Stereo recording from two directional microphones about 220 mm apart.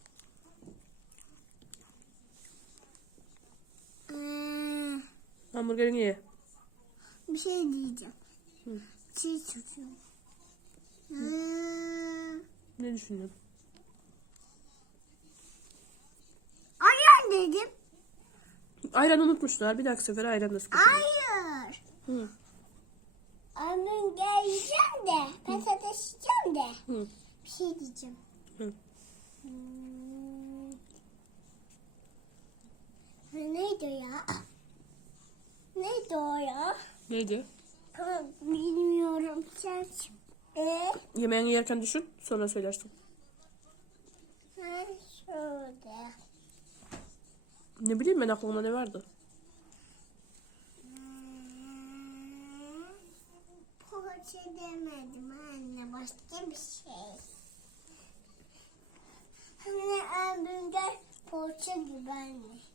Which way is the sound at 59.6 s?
20° left (ahead or behind).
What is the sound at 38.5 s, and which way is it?
Child singing, 10° right (ahead or behind).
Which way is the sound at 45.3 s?
20° left (ahead or behind).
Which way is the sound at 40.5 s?
10° left (ahead or behind).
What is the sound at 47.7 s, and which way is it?
A child's voice, 15° left (ahead or behind).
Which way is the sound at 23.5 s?
20° left (ahead or behind).